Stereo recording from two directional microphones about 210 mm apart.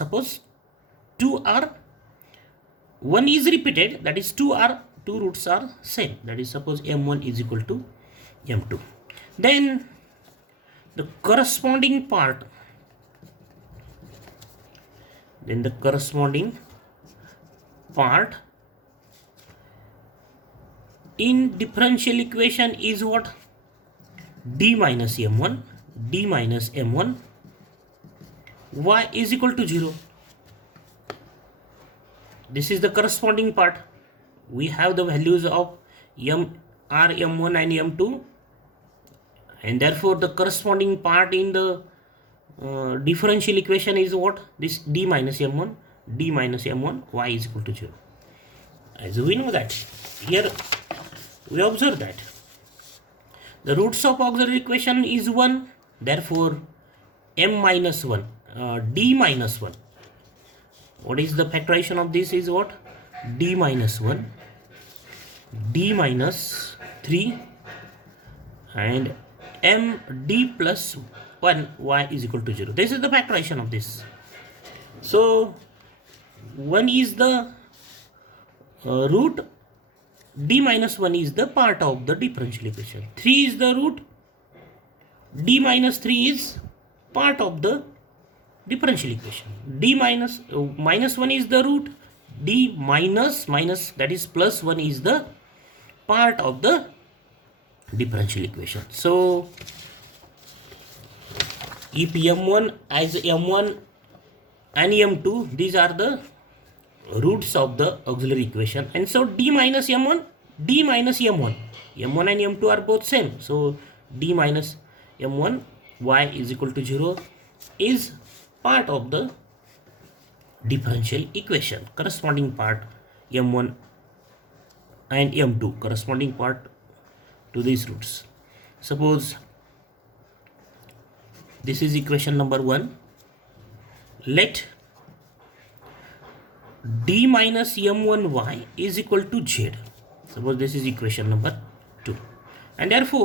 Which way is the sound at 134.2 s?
45° right (ahead or behind).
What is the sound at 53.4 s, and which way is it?
Speech, 40° right (ahead or behind).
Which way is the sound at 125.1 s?
45° right (ahead or behind).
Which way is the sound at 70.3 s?
45° right (ahead or behind).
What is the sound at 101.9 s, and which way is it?
A man's voice, 35° right (ahead or behind).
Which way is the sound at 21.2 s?
40° right (ahead or behind).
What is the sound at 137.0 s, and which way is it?
Speech, 45° right (ahead or behind).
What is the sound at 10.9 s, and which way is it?
Speech, 45° right (ahead or behind).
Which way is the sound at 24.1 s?
40° right (ahead or behind).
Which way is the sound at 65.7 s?
40° right (ahead or behind).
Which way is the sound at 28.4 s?
40° right (ahead or behind).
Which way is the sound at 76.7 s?
40° right (ahead or behind).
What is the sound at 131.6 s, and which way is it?
Speech, 45° right (ahead or behind).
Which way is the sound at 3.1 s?
40° right (ahead or behind).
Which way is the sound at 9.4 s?
45° right (ahead or behind).